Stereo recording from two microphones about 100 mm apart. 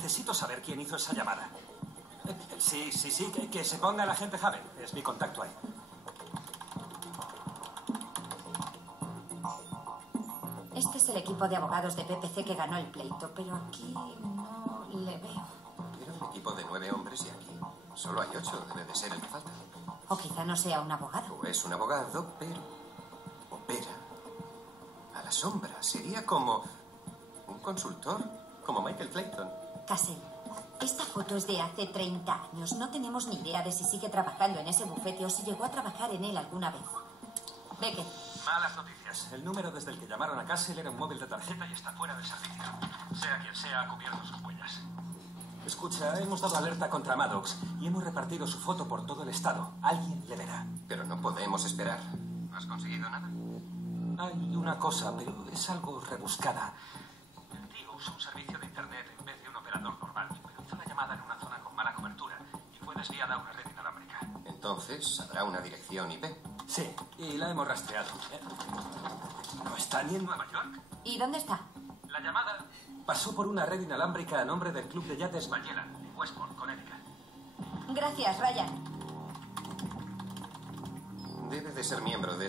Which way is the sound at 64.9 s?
45° right (ahead or behind).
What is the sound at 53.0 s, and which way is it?
Speech, 35° right (ahead or behind).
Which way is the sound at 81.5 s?
40° right (ahead or behind).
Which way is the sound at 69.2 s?
40° right (ahead or behind).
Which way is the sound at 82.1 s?
40° right (ahead or behind).